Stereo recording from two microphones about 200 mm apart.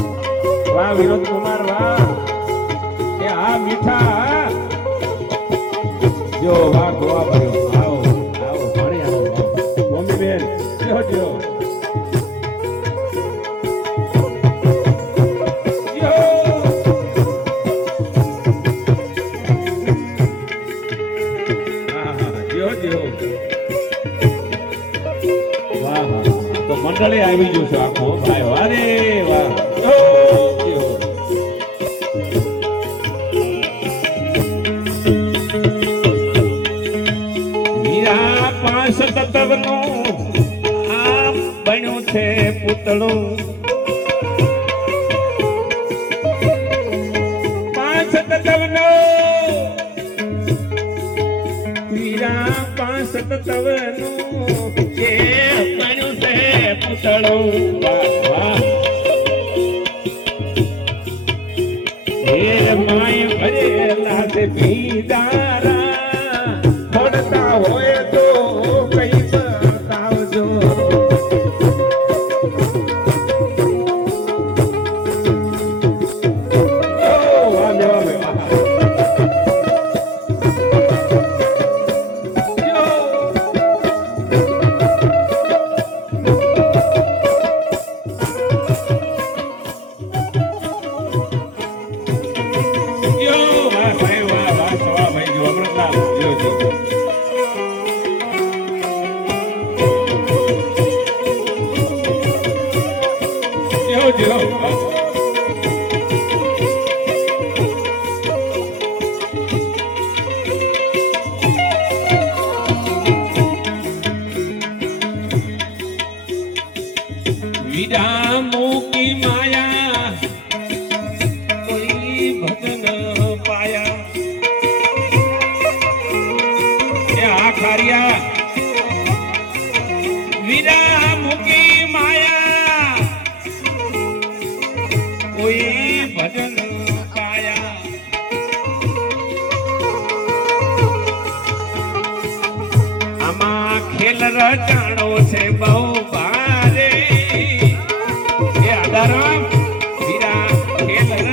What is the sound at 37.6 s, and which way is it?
Music, 20° left (ahead or behind).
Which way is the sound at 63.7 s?
45° left (ahead or behind).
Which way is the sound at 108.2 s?
35° left (ahead or behind).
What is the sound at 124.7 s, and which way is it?
Music, 45° left (ahead or behind).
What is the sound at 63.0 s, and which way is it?
Music, 30° right (ahead or behind).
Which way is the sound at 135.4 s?
45° left (ahead or behind).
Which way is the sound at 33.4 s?
45° left (ahead or behind).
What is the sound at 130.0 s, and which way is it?
Music, 55° left (ahead or behind).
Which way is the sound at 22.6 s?
5° left (ahead or behind).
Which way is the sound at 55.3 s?
85° left.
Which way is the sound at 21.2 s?
10° left (ahead or behind).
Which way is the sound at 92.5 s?
40° left (ahead or behind).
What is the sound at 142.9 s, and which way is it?
Music, 20° left (ahead or behind).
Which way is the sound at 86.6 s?
30° left (ahead or behind).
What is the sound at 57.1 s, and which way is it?
Music, 20° left (ahead or behind).